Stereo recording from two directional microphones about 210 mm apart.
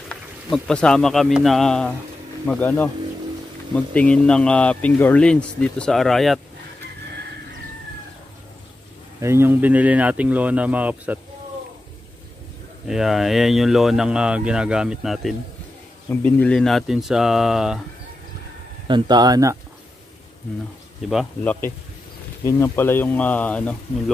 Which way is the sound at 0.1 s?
5° left (ahead or behind).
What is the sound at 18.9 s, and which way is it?
Speech, 20° right (ahead or behind).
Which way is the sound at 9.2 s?
10° right (ahead or behind).